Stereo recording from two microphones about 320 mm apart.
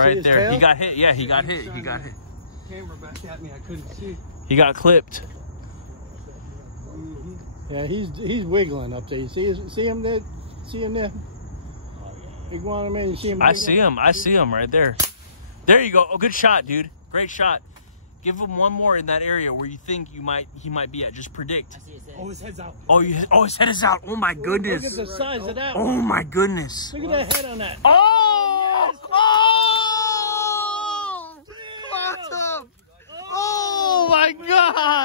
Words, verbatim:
Right there. Tail? He got hit. Yeah, he got hit. He got hit. Camera back at me. I couldn't see. He got clipped. Mm-hmm. Yeah, he's he's wiggling up there. You see see him there? See him there? Oh, yeah. Iguana man, you see him? I see him. I see him right there. There you go. Oh, good shot, dude. Great shot. Give him one more in that area where you think you might he might be at. Just predict. I see his head. Oh, his head's out. Oh, you oh his head is out. Oh my goodness. Look at the size of that one. Oh my goodness. Look at that head on that. Oh! Yes. Oh! Clocked up. Oh my God.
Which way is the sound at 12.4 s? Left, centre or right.
Centre.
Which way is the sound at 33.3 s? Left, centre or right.
Centre.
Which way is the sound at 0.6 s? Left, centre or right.
Left.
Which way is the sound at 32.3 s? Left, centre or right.
Centre.